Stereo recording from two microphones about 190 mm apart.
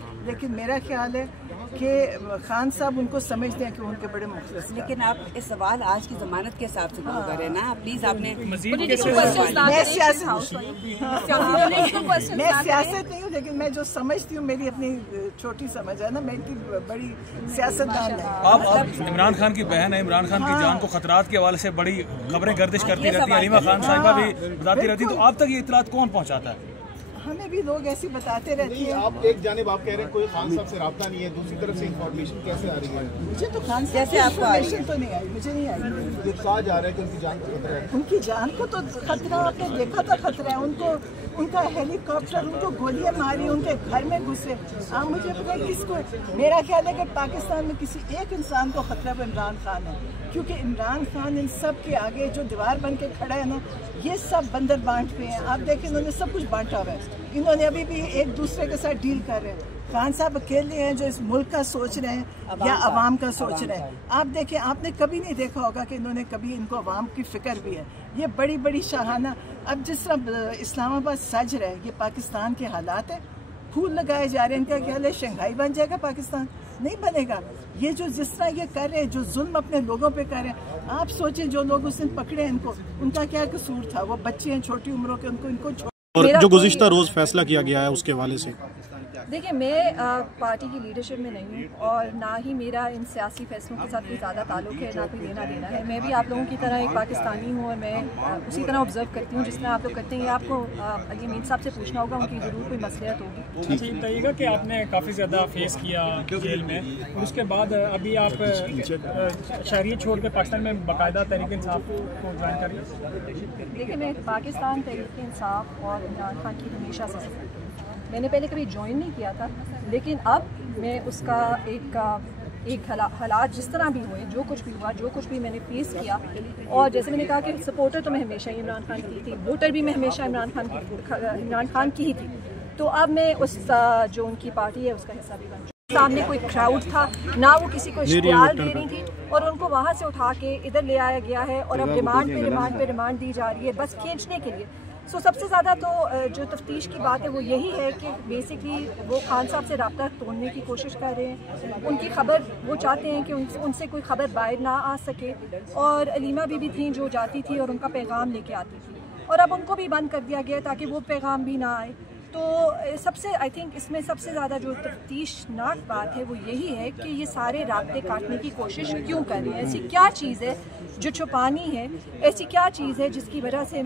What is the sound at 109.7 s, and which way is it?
Speech, 50° left (ahead or behind).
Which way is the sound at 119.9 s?
Centre (ahead or behind).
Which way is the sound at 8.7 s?
50° right (ahead or behind).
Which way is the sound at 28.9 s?
40° left (ahead or behind).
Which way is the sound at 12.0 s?
20° right (ahead or behind).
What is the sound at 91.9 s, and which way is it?
Speech, 5° right (ahead or behind).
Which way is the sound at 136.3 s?
5° right (ahead or behind).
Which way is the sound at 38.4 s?
5° right (ahead or behind).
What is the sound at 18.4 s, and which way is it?
A man's voice, 55° left (ahead or behind).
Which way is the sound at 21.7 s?
55° left (ahead or behind).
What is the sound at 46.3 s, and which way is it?
Speech, 10° right (ahead or behind).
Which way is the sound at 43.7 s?
5° right (ahead or behind).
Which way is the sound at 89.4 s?
Centre (ahead or behind).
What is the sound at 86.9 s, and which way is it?
Speech, 40° right (ahead or behind).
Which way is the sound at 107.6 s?
45° left (ahead or behind).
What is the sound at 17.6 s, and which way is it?
Speech, 10° right (ahead or behind).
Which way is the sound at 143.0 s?
10° right (ahead or behind).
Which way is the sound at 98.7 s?
Centre (ahead or behind).